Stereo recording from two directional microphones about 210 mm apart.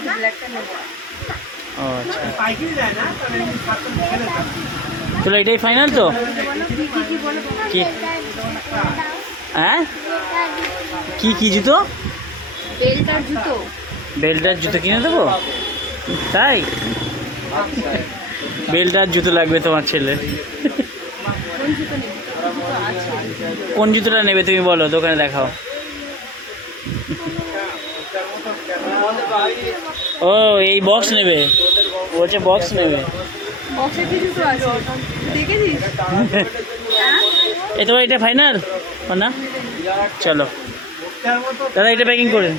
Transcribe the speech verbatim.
ব্ল্যাকটা নেব। ও আচ্ছা, পাইকারি দেয় না, তবে আমি সাতটা খেলে দাও। চলো এটাই ফাইনাল তো? কি হ্যাঁ কি কি জুতো? বেল্টার জুতো। বেল্টার জুতো কিনে দেবো তাই? বেল্টার জুতো লাগবে তোমার ছেলে। কোন জুতোটা নেবে তুমি বলো, দোকানে দেখাও। ও এই বক্স নেবে, বলছে বক্স নেবে। এ তোমার এটা ফাইনাল না? চলো দাদা এটা প্যাকিং করে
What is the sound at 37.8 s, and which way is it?
Speech, 20° right (ahead or behind).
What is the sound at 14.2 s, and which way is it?
A man's voice, 15° right (ahead or behind).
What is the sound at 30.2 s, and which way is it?
Speech, 20° right (ahead or behind).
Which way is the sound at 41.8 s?
10° right (ahead or behind).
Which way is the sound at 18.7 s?
15° right (ahead or behind).